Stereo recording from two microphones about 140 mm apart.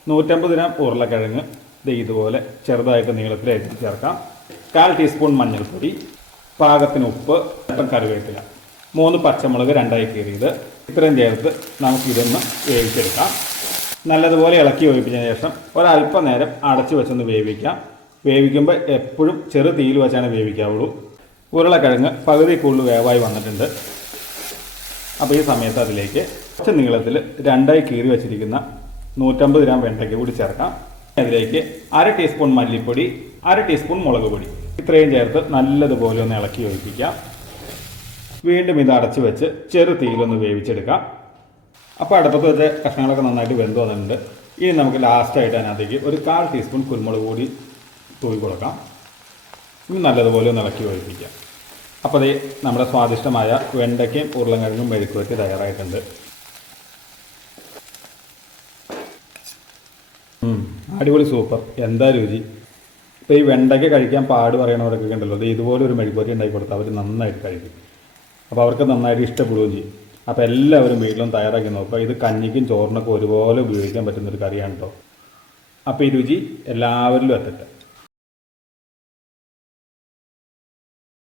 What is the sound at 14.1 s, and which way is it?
A man's voice, 55° left (ahead or behind).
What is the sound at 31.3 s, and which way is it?
A man's voice, 55° left (ahead or behind).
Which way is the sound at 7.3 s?
50° left (ahead or behind).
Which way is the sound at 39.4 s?
60° left (ahead or behind).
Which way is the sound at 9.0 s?
55° left (ahead or behind).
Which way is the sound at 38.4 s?
75° left (ahead or behind).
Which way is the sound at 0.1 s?
55° left (ahead or behind).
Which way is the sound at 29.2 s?
55° left (ahead or behind).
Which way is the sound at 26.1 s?
60° left (ahead or behind).